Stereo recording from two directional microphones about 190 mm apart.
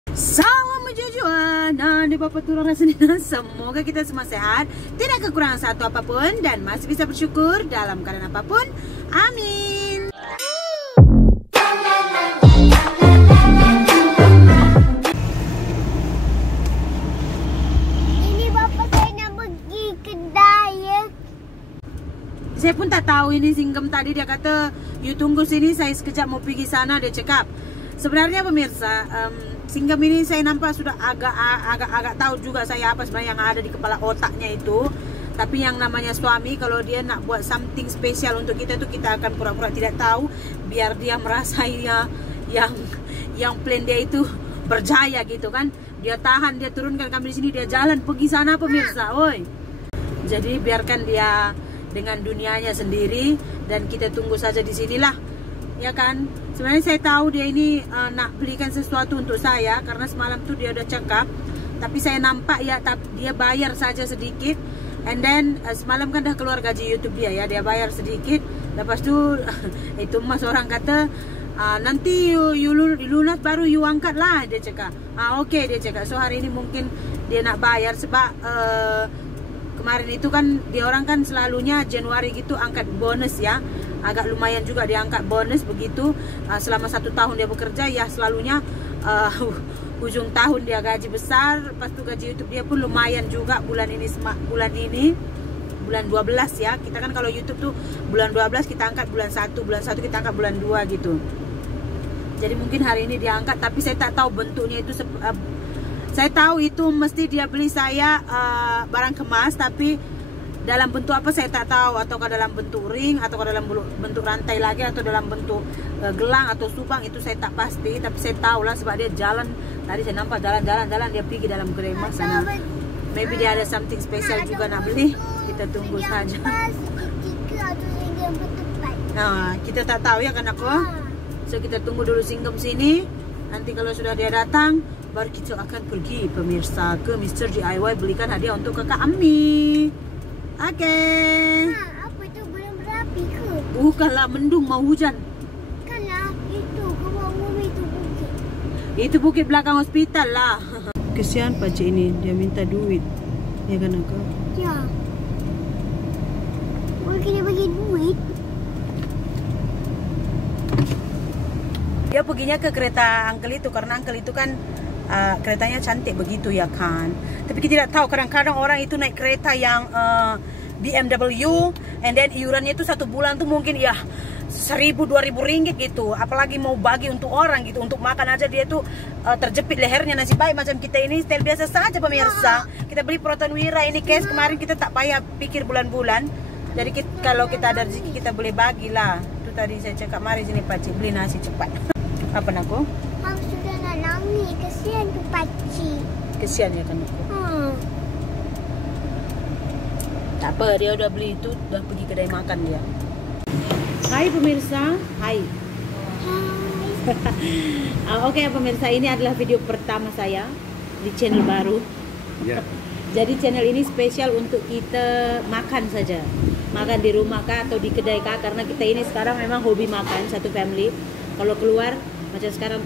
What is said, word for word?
Salam menjujuan. Nah, di Bapak Tulang Rasanya. Semoga kita semua sehat, tidak kekurangan satu apapun, dan masih bisa bersyukur dalam keadaan apapun. Amin. Ini Bapak saya nak pergi kedai ya. Saya pun tak tahu ini Singgem tadi dia kata, "You tunggu sini, saya sekejap mau pergi sana," dia cakap. Sebenarnya pemirsa, um, Singgem ini saya nampak sudah agak agak agak tahu juga saya apa sebenarnya yang ada di kepala otaknya itu. Tapi yang namanya suami, kalau dia nak buat something spesial untuk kita itu, kita akan pura-pura tidak tahu biar dia merasa ya yang yang plan dia itu berjaya gitu kan. Dia tahan, dia turunkan kami di sini, dia jalan pergi sana pemirsa, woi. Jadi biarkan dia dengan dunianya sendiri dan kita tunggu saja di sinilah. Ya kan, sebenarnya saya tahu dia ini uh, nak belikan sesuatu untuk saya karena semalam tuh dia udah cakap, tapi saya nampak ya tapi dia bayar saja sedikit, and then uh, semalam kan dah keluar gaji YouTube dia ya, dia bayar sedikit, lepas tu itu mas orang kata uh, nanti you, you lunas baru you angkat lah, dia cakap. Ah oke, okay, dia cakap. So hari ini mungkin dia nak bayar sebab uh, kemarin itu kan dia orang kan selalunya Januari gitu angkat bonus ya. Agak lumayan juga dia angkat bonus begitu. uh, Selama satu tahun dia bekerja ya, selalunya uh, ujung tahun dia gaji besar. Lepas tu gaji YouTube dia pun lumayan juga bulan ini. Bulan ini bulan dua belas ya. Kita kan kalau YouTube tuh bulan dua belas kita angkat bulan satu, bulan satu kita angkat bulan dua gitu. Jadi mungkin hari ini dia angkat, tapi saya tak tahu bentuknya itu. uh, Saya tahu itu mesti dia beli saya uh, barang kemas, tapi dalam bentuk apa saya tak tahu, ataukah dalam bentuk ring, ataukah dalam bentuk rantai lagi, atau dalam bentuk uh, gelang atau subang, itu saya tak pasti. Tapi saya tahu lah sebab dia jalan tadi, saya nampak jalan-jalan-jalan dia pergi dalam Grema sana. Maybe dia ada something special juga nak beli. Kita tunggu saja. Nah, kita tak tahu ya kan aku. So kita tunggu dulu Singgem sini. Nanti kalau sudah dia datang, baru kita akan pergi pemirsa ke Mister D I Y belikan hadiah untuk kakak Ami. Oke. Okay. Nah, apa itu belum berapi ke? Bukanlah, mendung mau hujan. Kanlah itu rumah Umi itu bukit. Itu bukit belakang hospital lah. Kesian pakcik ini, dia minta duit. Ya kan akak? Ya. Boleh kita bagi duit? Dia perginya ke kereta uncle itu karena uncle itu kan uh, keretanya cantik begitu ya kan. Tapi kita tidak tahu, kadang-kadang orang itu naik kereta yang uh, B M W, and then iurannya itu satu bulan tuh mungkin ya seribu dua ribu ringgit gitu. Apalagi mau bagi untuk orang gitu, untuk makan aja dia tuh uh, terjepit lehernya. Nasib baik macam kita ini style biasa saja pemirsa. Kita beli Proton Wira ini cash kemarin, kita tak payah pikir bulan-bulan. Jadi kita, kalau kita ada rezeki kita boleh bagilah. Itu tadi saya cakap, mari sini pakcik beli nasi cepat. Apa nakku? Mak sudah nak nangis, kesian tu pakcik. Kesian ya kan aku. Hmm. Tak apa, dia udah beli itu, udah pergi kedai makan dia. Hai pemirsa, hai. Hai. uh, Oke okay, pemirsa, ini adalah video pertama saya di channel baru. Ya. Jadi channel ini spesial untuk kita makan saja, makan di rumah kah atau di kedai kah, karena kita ini sekarang memang hobi makan satu family. Kalau keluar macam sekarang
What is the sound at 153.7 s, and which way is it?
Speech, centre (ahead or behind).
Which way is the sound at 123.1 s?
15° left (ahead or behind).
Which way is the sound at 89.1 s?
15° left (ahead or behind).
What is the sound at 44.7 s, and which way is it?
Speech, 15° left (ahead or behind).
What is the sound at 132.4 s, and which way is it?
Speech, 15° left (ahead or behind).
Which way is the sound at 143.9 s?
25° left (ahead or behind).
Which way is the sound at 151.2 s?
Centre (ahead or behind).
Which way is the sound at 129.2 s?
15° left (ahead or behind).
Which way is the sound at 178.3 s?
10° left (ahead or behind).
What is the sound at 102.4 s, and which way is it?
A woman's voice, 10° left (ahead or behind).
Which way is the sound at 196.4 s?
15° left (ahead or behind).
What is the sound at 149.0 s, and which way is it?
Speech, 5° left (ahead or behind).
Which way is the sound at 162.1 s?
10° left (ahead or behind).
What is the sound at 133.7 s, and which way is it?
Speech, 10° left (ahead or behind).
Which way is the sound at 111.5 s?
15° left (ahead or behind).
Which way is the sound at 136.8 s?
15° left (ahead or behind).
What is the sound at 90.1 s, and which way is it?
A woman's voice, 15° left (ahead or behind).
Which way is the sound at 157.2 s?
25° right (ahead or behind).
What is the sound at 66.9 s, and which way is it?
Speech, 15° left (ahead or behind).